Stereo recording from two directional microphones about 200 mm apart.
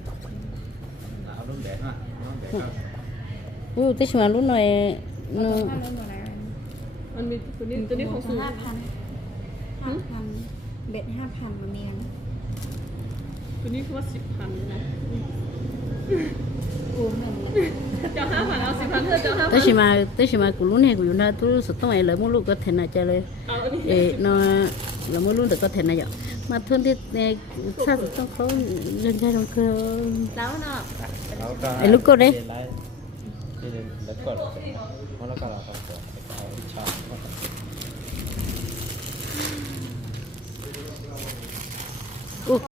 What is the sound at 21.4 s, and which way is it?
Speech, 55° left (ahead or behind).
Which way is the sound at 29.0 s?
60° left (ahead or behind).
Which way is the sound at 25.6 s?
60° left (ahead or behind).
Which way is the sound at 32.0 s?
55° left (ahead or behind).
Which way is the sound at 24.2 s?
55° left (ahead or behind).